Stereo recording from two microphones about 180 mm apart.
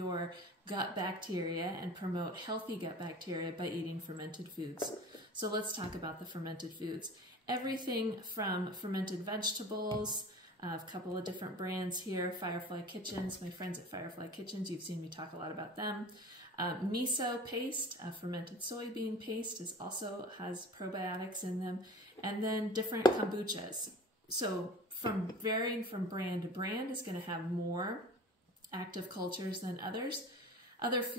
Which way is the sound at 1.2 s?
20° right (ahead or behind).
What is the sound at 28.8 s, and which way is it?
Speech, 25° right (ahead or behind).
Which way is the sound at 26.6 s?
25° right (ahead or behind).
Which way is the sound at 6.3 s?
25° right (ahead or behind).